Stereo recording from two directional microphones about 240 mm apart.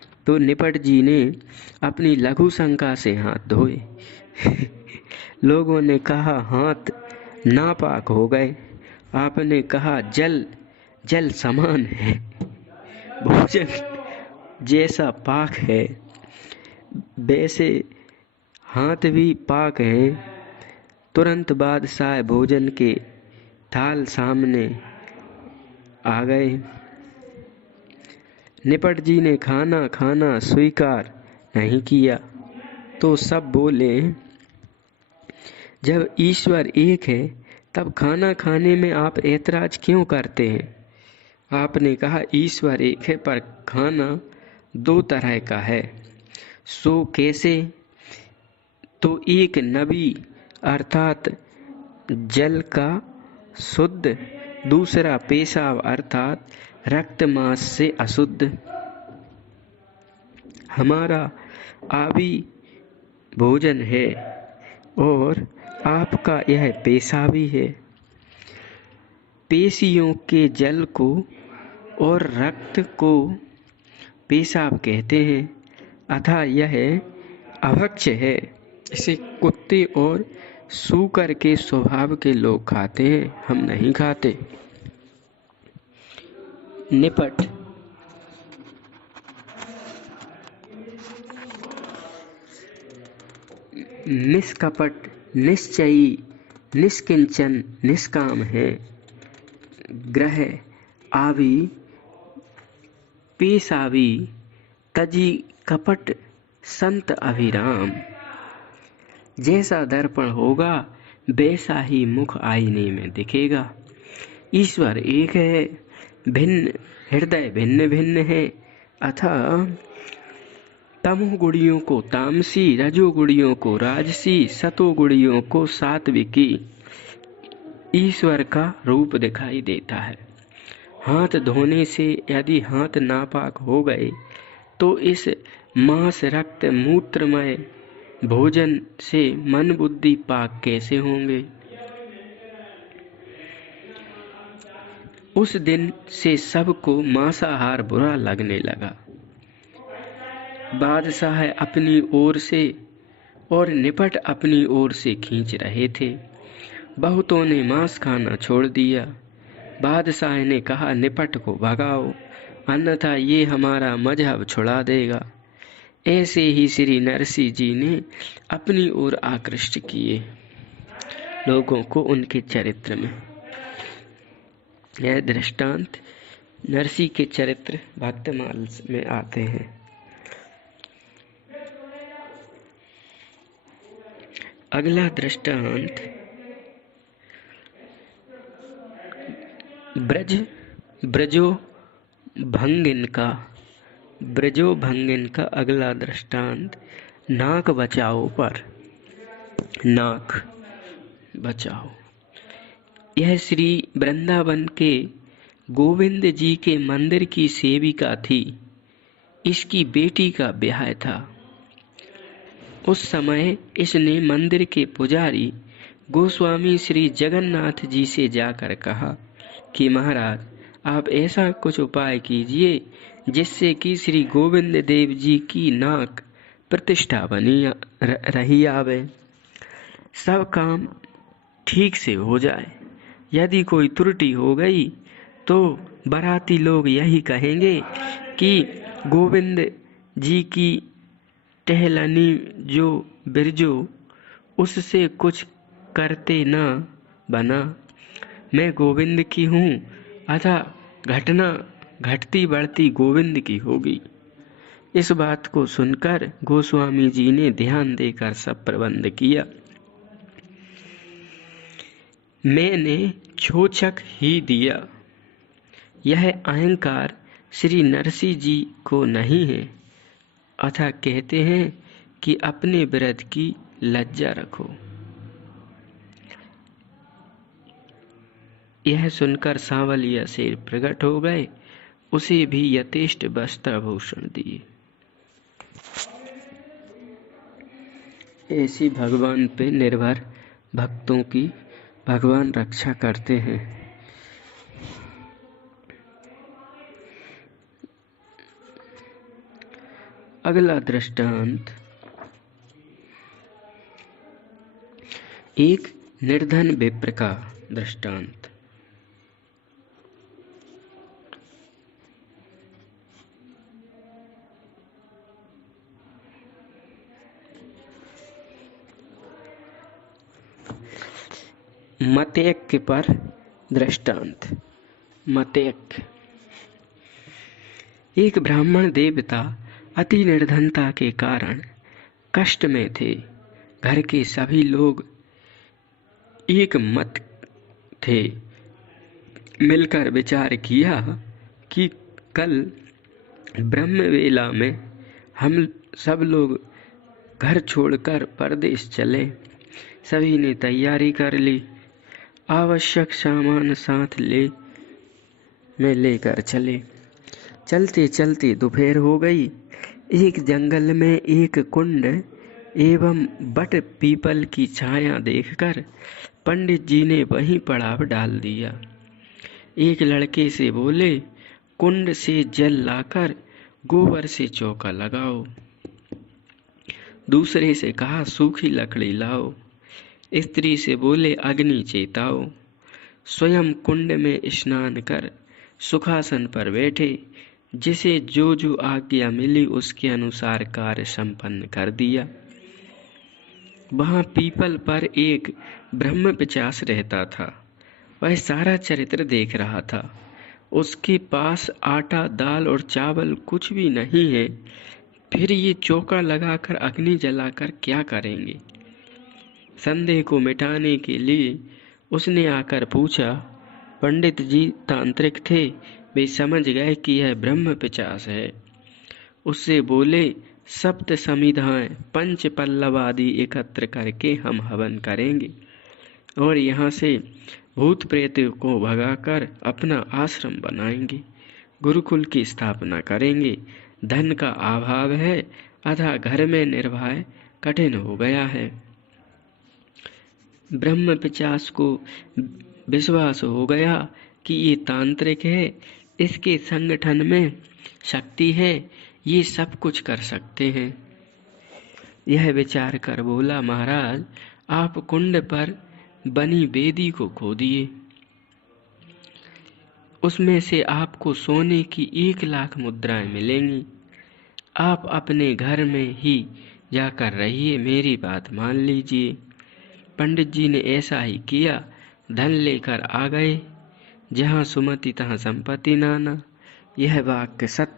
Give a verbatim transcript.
तो निपट जी ने अपनी लघु शंका से हाथ धोए। लोगों ने कहा हाथ नापाक हो गए। आपने कहा जल जल समान है, भोजन जैसा पाक है, वैसे हाथ भी पाक हैं। तुरंत बादशाह भोजन के थाल सामने आ गए। निपट जी ने खाना खाना स्वीकार नहीं किया तो सब बोले, जब ईश्वर एक है तब खाना खाने में आप ऐतराज क्यों करते हैं? आपने कहा ईश्वर एक है पर खाना दो तरह का है। सो कैसे? तो एक नबी अर्थात जल का शुद्ध, दूसरा पेशाब अर्थात रक्त मांस से अशुद्ध। हमारा आबी भोजन है और आपका यह पेशाबी है। पेशियों के जल को और रक्त को पेशाब कहते हैं, अतः यह अभक्ष्य है। इसे कुत्ते और सूकर के स्वभाव के लोग खाते हैं, हम नहीं खाते। निपट निष्कपट, निश्चयी, निष्किंचन, निष्काम है। ग्रह आवी पेशावी, तजी कपट संत अभिराम। जैसा दर्पण होगा वैसा ही मुख आईने में दिखेगा। ईश्वर एक है, भिन्न हृदय भिन्न भिन्न है, अतः तमोगुणियों को तामसी, रजोगुणियों को राजसी, सतोगुणियों को सात्विकी ईश्वर का रूप दिखाई देता है। हाथ धोने से यदि हाथ नापाक हो गए तो इस मांस रक्त मूत्रमय भोजन से मन बुद्धि पाक कैसे होंगे? उस दिन से सबको मांसाहार बुरा लगने लगा। बादशाह अपनी ओर से और निपट अपनी ओर से खींच रहे थे। बहुतों ने मांस खाना छोड़ दिया। बादशाह ने कहा निपट को भगाओ, अन्यथा ये हमारा मजहब छुड़ा देगा। ऐसे ही श्री नरसिंह जी ने अपनी ओर आकृष्ट किए लोगों को उनके चरित्र में। यह दृष्टांत नरसिंह के चरित्र भक्तमाल में आते हैं। अगला दृष्टांत ब्रज ब्रजो भंगिन का ब्रजो भंगिन का अगला दृष्टांत नाक बचाओ पर। नाक बचाओ यह श्री वृंदावन के गोविंद जी के मंदिर की सेविका थी। इसकी बेटी का ब्याह था। उस समय इसने मंदिर के पुजारी गोस्वामी श्री जगन्नाथ जी से जाकर कहा कि महाराज आप ऐसा कुछ उपाय कीजिए जिससे कि श्री गोविंद देव जी की नाक प्रतिष्ठा बनी रही आवे, सब काम ठीक से हो जाए। यदि कोई त्रुटि हो गई तो बाराती लोग यही कहेंगे कि गोविंद जी की टहलनी जो बिरजू, उससे कुछ करते न बना। मैं गोविंद की हूँ, अतः घटना घटती बढ़ती गोविंद की होगी। इस बात को सुनकर गोस्वामी जी ने ध्यान देकर सब प्रबंध किया। मैंने छोचक ही दिया। यह अहंकार श्री नरसिंह जी को नहीं है, अतः कहते हैं कि अपने व्रत की लज्जा रखो। यह सुनकर सांवलिया शेर प्रकट हो गए, उसे भी यथेष्ट वस्त्रभूषण दिए। ऐसी भगवान पे निर्भर भक्तों की भगवान रक्षा करते हैं। अगला दृष्टांत। एक निर्धन विप्र का दृष्टांत। मतेक्य पर दृष्टांत। मतेक्य एक ब्राह्मण देवता अति निर्धनता के कारण कष्ट में थे। घर के सभी लोग एक मत थे। मिलकर विचार किया कि कल ब्रह्म वेला में हम सब लोग घर छोड़कर परदेश चले। सभी ने तैयारी कर ली। आवश्यक सामान साथ ले में लेकर चले। चलते चलते दोपहर हो गई। एक जंगल में एक कुंड एवं बट पीपल की छाया देखकर पंडित जी ने वहीं पड़ाव डाल दिया। एक लड़के से बोले, कुंड से जल लाकर गोबर से चौका लगाओ। दूसरे से कहा, सूखी लकड़ी लाओ। स्त्री से बोले, अग्नि चेताओ। स्वयं कुंड में स्नान कर सुखासन पर बैठे। जिसे जो जो आज्ञा मिली उसके अनुसार कार्य संपन्न कर दिया। वहां पीपल पर एक ब्रह्म पिशाच रहता था। वह सारा चरित्र देख रहा था। उसके पास आटा, दाल और चावल कुछ भी नहीं है, फिर ये चौका लगाकर अग्नि जलाकर क्या करेंगे। संदेह को मिटाने के लिए उसने आकर पूछा। पंडित जी तांत्रिक थे, वे समझ गए कि यह ब्रह्म पिशाच है। उससे बोले, सप्त समिधाएं पंच पल्लव आदि एकत्र करके हम हवन करेंगे और यहाँ से भूत प्रेत को भगाकर अपना आश्रम बनाएंगे, गुरुकुल की स्थापना करेंगे। धन का अभाव है, अतः घर में निर्वाह कठिन हो गया है। ब्रह्म पिशाच को विश्वास हो गया कि ये तांत्रिक है, इसके संगठन में शक्ति है, ये सब कुछ कर सकते हैं। यह विचार कर बोला, महाराज आप कुंड पर बनी वेदी को खोदिए। उसमें से आपको सोने की एक लाख मुद्राएं मिलेंगी। आप अपने घर में ही जाकर रहिए, मेरी बात मान लीजिए। पंडित जी ने ऐसा ही किया। धन लेकर आ गए। जहाँ सुमति तहाँ संपत्ति नाना। यह वाक्य सत्य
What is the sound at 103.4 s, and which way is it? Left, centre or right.
Speech, left.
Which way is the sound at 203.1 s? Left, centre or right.
Left.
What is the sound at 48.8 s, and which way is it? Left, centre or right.
A man's voice, left.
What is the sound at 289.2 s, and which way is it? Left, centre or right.
A man's voice, left.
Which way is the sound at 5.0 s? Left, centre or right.
Left.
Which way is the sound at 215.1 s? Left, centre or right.
Left.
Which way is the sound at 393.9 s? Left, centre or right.
Left.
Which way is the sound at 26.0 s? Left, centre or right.
Left.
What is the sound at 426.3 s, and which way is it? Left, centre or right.
A man's voice, left.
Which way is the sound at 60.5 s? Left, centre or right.
Left.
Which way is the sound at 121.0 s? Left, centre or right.
Left.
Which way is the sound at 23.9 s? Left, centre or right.
Left.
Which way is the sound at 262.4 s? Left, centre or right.
Left.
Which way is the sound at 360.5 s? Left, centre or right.
Left.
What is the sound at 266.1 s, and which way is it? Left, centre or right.
Speech, left.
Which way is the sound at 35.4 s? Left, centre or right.
Left.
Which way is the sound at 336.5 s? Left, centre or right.
Left.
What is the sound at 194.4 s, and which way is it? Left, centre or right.
A man's voice, left.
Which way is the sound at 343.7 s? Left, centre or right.
Left.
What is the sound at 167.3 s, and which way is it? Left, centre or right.
A man's voice, left.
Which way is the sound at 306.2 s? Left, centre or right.
Left.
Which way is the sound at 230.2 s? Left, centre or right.
Left.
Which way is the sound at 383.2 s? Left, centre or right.
Left.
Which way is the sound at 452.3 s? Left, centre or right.
Left.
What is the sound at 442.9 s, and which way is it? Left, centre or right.
A man's voice, left.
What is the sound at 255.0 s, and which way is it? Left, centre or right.
A man's voice, left.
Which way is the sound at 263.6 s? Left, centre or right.
Left.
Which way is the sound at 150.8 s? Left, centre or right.
Left.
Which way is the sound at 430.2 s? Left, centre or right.
Left.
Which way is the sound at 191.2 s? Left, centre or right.
Left.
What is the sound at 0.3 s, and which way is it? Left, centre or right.
Speech, left.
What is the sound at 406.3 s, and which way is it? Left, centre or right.
A man's voice, left.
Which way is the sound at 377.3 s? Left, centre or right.
Left.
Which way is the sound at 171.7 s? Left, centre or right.
Left.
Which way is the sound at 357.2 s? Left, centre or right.
Left.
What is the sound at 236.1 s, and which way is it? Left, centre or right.
A man's voice, left.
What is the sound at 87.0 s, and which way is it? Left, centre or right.
A man's voice, left.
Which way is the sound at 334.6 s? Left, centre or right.
Left.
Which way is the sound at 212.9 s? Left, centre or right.
Left.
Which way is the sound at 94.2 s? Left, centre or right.
Left.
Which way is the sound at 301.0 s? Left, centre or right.
Left.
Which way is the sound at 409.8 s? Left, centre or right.
Left.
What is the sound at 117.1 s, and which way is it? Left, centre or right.
Speech, left.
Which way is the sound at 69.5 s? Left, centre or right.
Left.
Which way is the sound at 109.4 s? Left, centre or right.
Left.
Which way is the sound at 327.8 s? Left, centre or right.
Left.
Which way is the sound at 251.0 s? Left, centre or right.
Left.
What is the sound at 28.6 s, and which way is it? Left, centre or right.
Speech, left.